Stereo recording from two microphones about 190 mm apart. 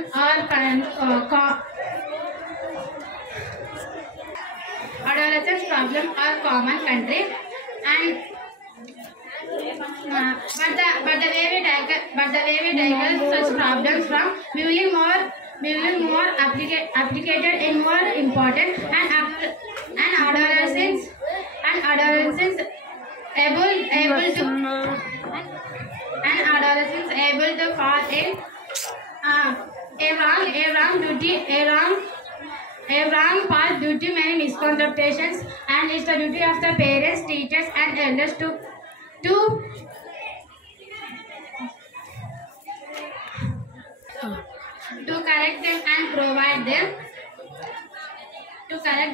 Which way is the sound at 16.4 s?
50° right (ahead or behind).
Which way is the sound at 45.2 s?
50° right (ahead or behind).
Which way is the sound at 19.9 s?
50° right (ahead or behind).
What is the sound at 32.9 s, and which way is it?
A woman's voice, 50° right (ahead or behind).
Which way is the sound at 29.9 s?
50° right (ahead or behind).